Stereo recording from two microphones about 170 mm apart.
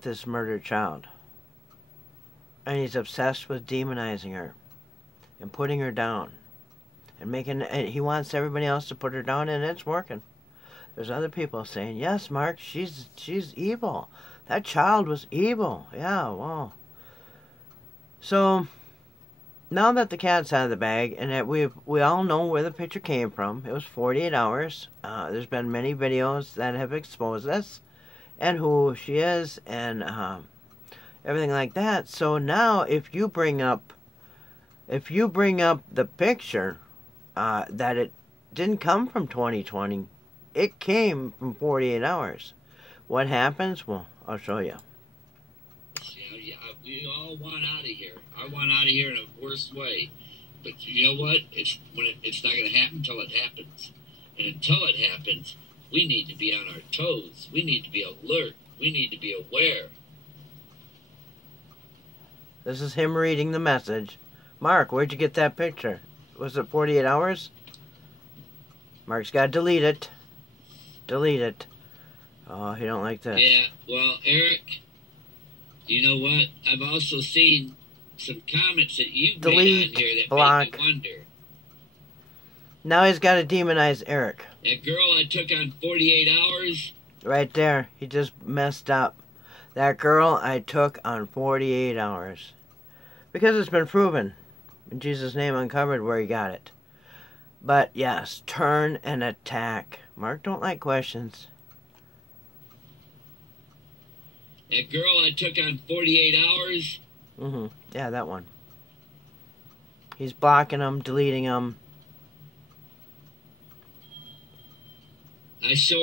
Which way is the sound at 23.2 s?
5° left (ahead or behind).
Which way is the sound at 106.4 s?
35° left (ahead or behind).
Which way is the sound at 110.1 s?
Centre (ahead or behind).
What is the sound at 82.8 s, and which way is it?
Speech, centre (ahead or behind).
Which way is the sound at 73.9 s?
40° left (ahead or behind).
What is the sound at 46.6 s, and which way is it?
A man's voice, 35° left (ahead or behind).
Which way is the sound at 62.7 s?
Centre (ahead or behind).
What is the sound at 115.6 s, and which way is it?
A man's voice, 20° right (ahead or behind).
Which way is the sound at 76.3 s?
20° right (ahead or behind).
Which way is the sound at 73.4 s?
20° right (ahead or behind).